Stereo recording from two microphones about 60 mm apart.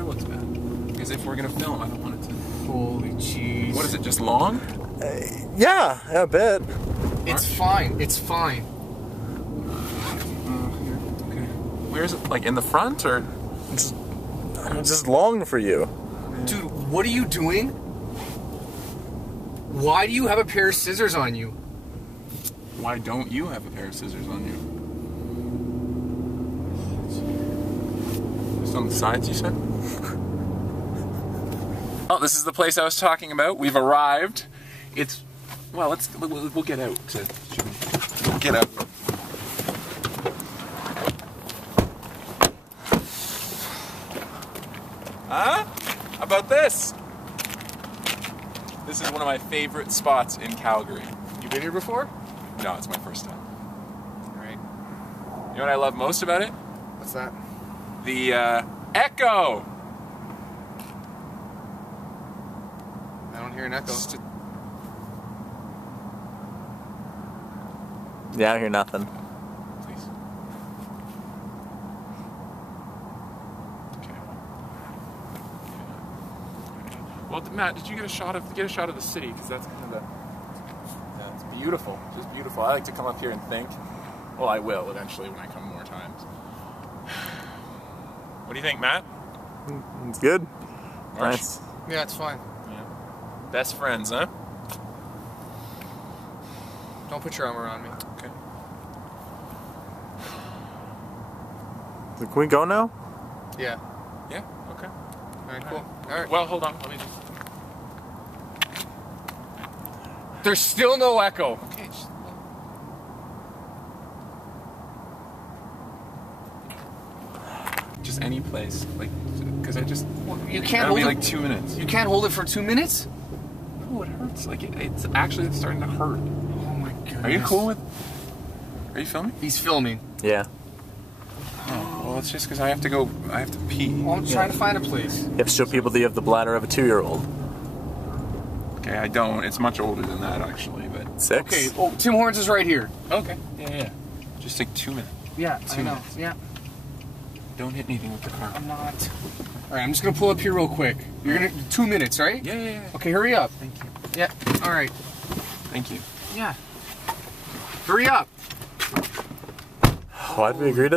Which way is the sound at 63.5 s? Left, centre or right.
Centre.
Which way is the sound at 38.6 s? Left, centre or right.
Left.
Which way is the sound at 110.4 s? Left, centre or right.
Centre.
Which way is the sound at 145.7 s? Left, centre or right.
Centre.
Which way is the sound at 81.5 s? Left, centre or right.
Right.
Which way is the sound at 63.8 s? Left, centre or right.
Centre.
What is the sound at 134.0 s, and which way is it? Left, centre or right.
Speech, centre.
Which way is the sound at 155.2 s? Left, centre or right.
Centre.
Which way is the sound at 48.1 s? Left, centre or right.
Centre.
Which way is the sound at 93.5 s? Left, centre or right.
Centre.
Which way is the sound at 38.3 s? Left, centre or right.
Centre.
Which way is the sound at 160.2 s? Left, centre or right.
Centre.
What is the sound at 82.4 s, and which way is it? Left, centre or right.
Speech, right.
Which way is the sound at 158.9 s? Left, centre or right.
Centre.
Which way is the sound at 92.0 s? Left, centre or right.
Centre.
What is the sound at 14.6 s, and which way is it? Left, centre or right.
Speech, centre.